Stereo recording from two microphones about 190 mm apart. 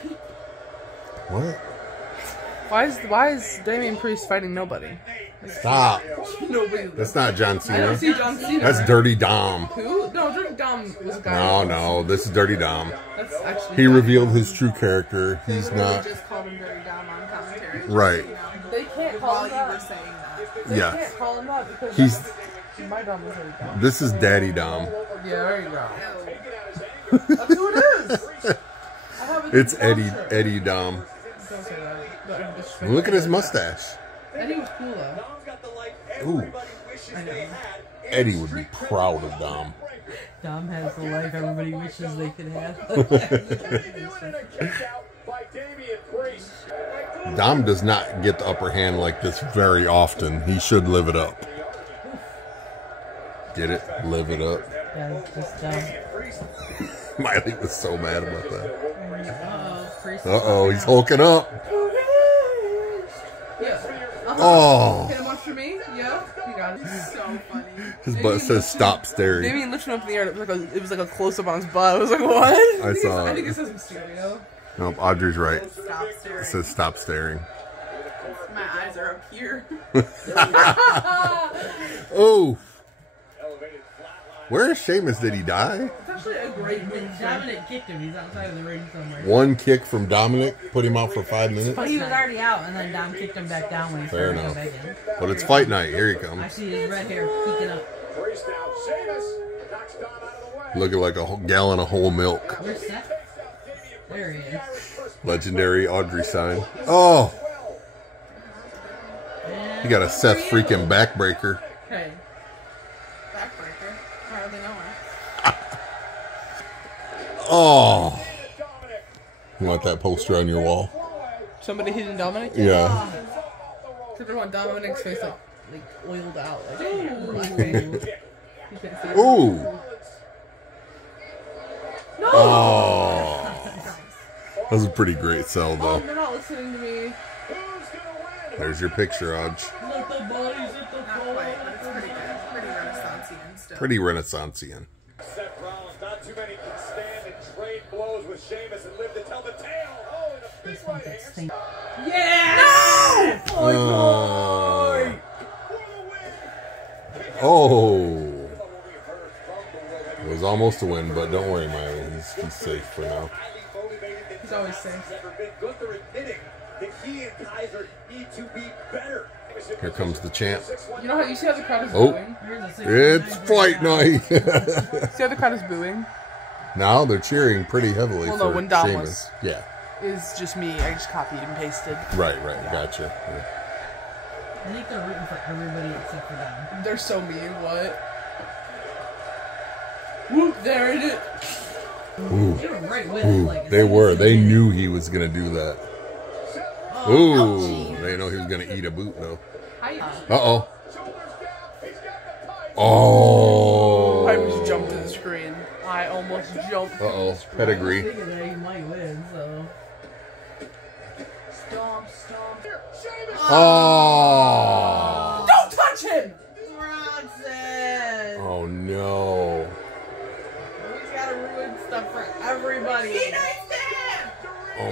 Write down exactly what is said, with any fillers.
What? Why is why is Damian Priest fighting nobody? Stop. Nobody. That's not John Cena. I don't see John Cena. That's right? Dirty Dom. Who? No, Dirty Dom was a guy. No, no, this is Dirty Dom. That's actually. He revealed his true character. He's they not. Just called him Dirty Dom on commentary. Right. You know, they can't call him that. You were saying that. They yeah. can't call him that because he's. My Dom is Dirty Dom. This is Daddy Dom. Yeah, there you go. That's who it is. I have a it's Eddie shirt. Eddie Dom. Don't say that. Look at his mustache. Eddie was cool though. Ooh. I know. Eddie would be proud of Dom. Dom has the life everybody wishes they could have. Dom does not get the upper hand like this very often. He should live it up. Get it? Live it up. Yeah, it's just Dom. Miley was so mad about that. Uh oh, he's hulking up. Oh. Hit him up for me? Yeah. You got it. This is so funny. His butt says stop staring. Damian lifted him up in the air and it was like a, it was like a close up on his butt. I was like, what? I, I saw it. I think it says Mysterio. Nope, Audrey's right. It says stop staring. It says stop staring. My eyes are up here. Oh. Where is Sheamus? Did he die? It's actually a great win. Dominic kicked him. He's outside of the ring somewhere. One kick from Dominic put him out for five minutes. But he was already out, and then Dom kicked him back down when he started to come back in. But it's fight night. Here he comes. I see his red hair peeking up. Looking like a gallon of whole milk. Where's Seth? There he is. Legendary Audrey sign. Oh! He got a Seth freaking backbreaker. Okay. Oh, you want that poster on your wall? Somebody hitting Dominic? Yeah. Except I want Dominic's face like, like oiled out. Like, ooh. No. Oh. That was a pretty great sell, though. Oh, they're not listening to me. There's your picture, Odge. Let the bodies hit the floor. Not quite, but it's pretty good. Pretty Renaissanceian still. Pretty Renaissanceian. Seth Rollins, not too many can stand and trade blows with Sheamus and live to tell the tale. Oh, and a big right hand. Yeah! No! Oh! Oh! It was almost a win, but don't worry, Miley. He's, he's safe for now. He's always safe. Here comes the champ. You know how you see how the crowd is oh, booing? It's fight night. See how the crowd is booing? Now they're cheering pretty heavily. Well, no, for when Dom Sheamus. Was, yeah, is just me. I just copied and pasted. Right, right, yeah. Gotcha. Yeah. I think they're rooting for everybody except for Dom. They're so mean. What? Whoop! There it is. Ooh. They were right with Ooh. Like, they were. They knew he was gonna do that. Oh, Ooh! Ouchie. They didn't know he was gonna eat a boot though. Uh oh. Oh. I almost jumped to the screen. I almost jumped to uh -oh. the screen. Pedigree. I was thinking that he might win, so. Stomp, stomp. Oh. Don't touch him! Roxanne! Oh no. He's gotta ruin stuff for everybody.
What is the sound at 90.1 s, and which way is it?
A man's voice, 30° right (ahead or behind).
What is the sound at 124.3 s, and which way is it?
A man's voice, 65° right (ahead or behind).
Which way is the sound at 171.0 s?
55° right (ahead or behind).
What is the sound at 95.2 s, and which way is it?
Speech, centre (ahead or behind).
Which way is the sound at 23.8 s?
15° left (ahead or behind).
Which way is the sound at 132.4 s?
15° left (ahead or behind).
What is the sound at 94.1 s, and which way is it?
A man's voice, 35° right (ahead or behind).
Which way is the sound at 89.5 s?
10° right (ahead or behind).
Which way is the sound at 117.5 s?
25° left (ahead or behind).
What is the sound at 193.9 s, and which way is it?
Speech, 25° right (ahead or behind).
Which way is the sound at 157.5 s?
15° left (ahead or behind).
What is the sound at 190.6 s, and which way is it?
Music, 55° right (ahead or behind).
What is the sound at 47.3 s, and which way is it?
Speech, 20° left (ahead or behind).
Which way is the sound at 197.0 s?
5° left (ahead or behind).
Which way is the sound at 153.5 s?
20° right (ahead or behind).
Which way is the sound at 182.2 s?
20° right (ahead or behind).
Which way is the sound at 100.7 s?
20° left (ahead or behind).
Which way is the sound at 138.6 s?
15° left (ahead or behind).